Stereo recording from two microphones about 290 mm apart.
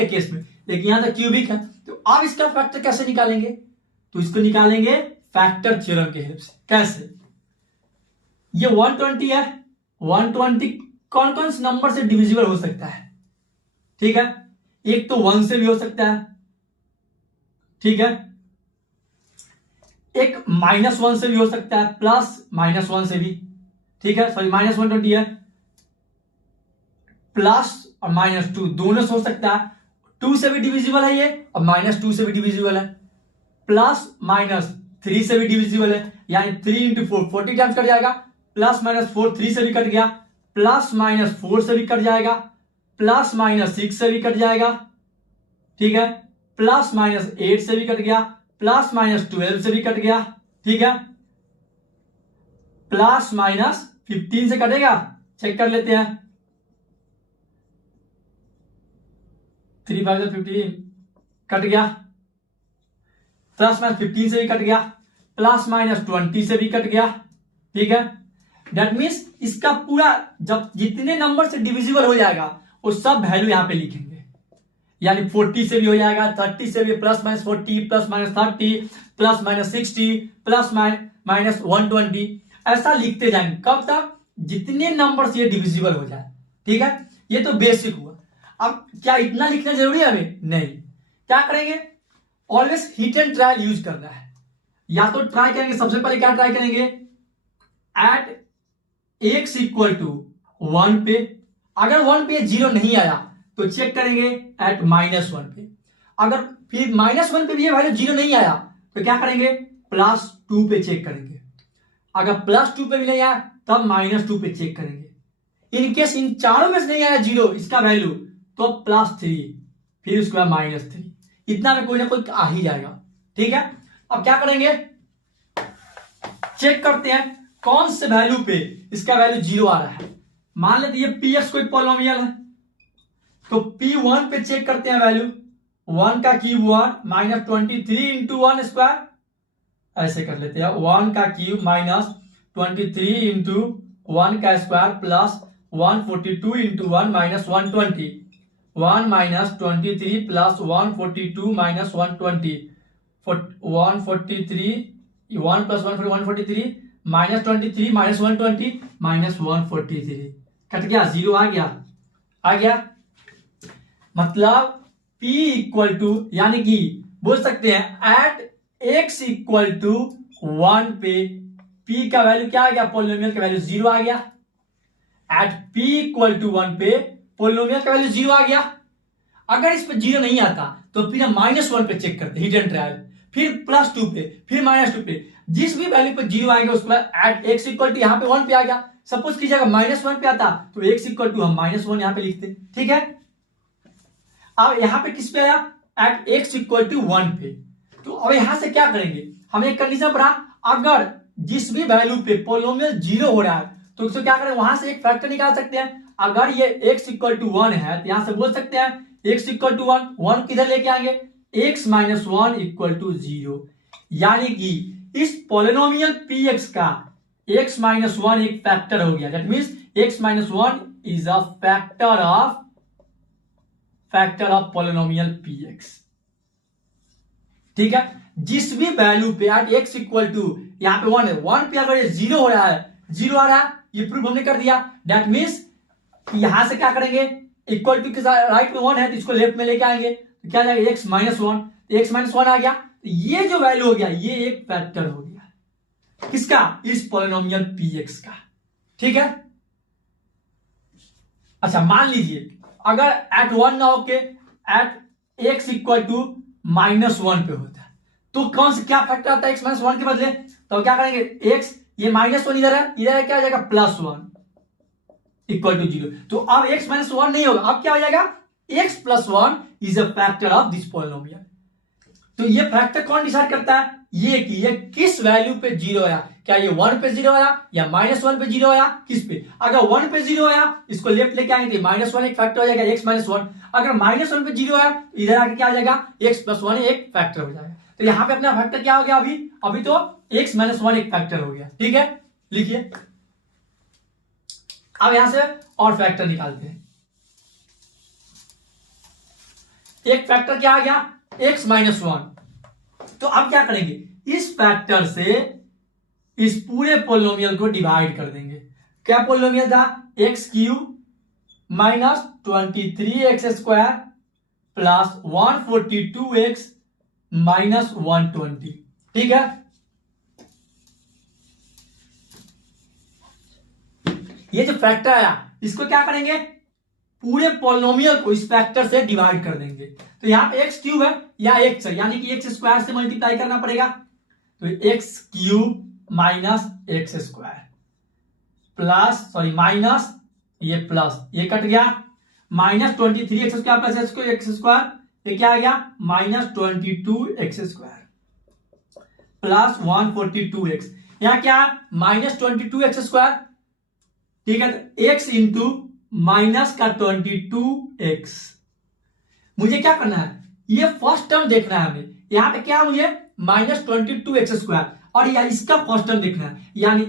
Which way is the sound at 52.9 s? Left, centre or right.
Centre.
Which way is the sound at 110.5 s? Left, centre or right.
Centre.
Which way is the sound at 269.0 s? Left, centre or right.
Centre.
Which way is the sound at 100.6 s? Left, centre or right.
Centre.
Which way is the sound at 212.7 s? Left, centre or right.
Centre.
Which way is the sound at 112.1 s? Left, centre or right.
Centre.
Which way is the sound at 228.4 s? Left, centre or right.
Centre.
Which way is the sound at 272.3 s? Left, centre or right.
Centre.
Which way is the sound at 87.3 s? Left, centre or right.
Centre.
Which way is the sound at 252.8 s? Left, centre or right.
Centre.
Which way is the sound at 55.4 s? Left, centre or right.
Centre.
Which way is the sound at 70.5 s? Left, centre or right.
Centre.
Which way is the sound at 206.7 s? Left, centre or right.
Centre.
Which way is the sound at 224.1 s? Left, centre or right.
Centre.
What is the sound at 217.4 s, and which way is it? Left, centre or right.
Speech, centre.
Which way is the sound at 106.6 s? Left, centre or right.
Centre.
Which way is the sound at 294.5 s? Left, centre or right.
Centre.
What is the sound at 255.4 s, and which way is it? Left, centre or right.
Speech, centre.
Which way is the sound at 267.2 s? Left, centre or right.
Centre.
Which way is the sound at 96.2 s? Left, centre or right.
Centre.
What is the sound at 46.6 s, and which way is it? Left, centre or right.
Speech, centre.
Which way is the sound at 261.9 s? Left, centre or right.
Centre.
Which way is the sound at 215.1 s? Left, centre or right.
Centre.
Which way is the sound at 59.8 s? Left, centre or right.
Centre.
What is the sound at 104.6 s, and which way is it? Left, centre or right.
Speech, centre.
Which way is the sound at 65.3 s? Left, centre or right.
Centre.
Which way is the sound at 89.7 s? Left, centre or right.
Centre.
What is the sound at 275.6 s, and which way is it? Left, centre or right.
Speech, centre.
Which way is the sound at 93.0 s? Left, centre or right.
Centre.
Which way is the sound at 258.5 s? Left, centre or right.
Centre.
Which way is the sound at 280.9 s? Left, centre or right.
Centre.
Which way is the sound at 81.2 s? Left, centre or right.
Centre.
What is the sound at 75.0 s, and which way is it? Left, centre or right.
Speech, centre.